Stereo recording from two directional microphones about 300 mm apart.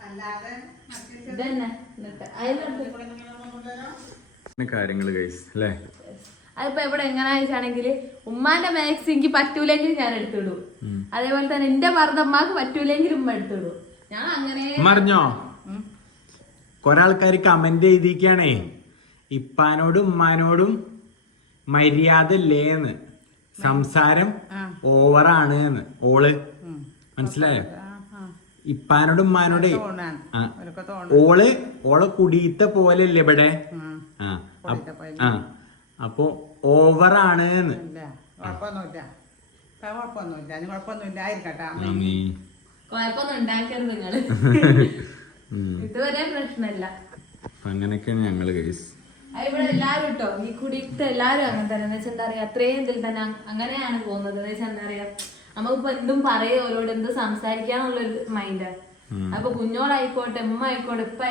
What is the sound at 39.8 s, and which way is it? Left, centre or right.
Speech, centre.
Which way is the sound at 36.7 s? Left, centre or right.
Centre.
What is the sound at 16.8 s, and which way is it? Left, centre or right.
A man's voice, centre.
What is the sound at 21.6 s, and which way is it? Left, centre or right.
A man's voice, left.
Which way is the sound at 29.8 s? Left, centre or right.
Centre.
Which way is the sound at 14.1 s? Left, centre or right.
Right.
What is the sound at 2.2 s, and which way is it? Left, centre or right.
A woman's voice, centre.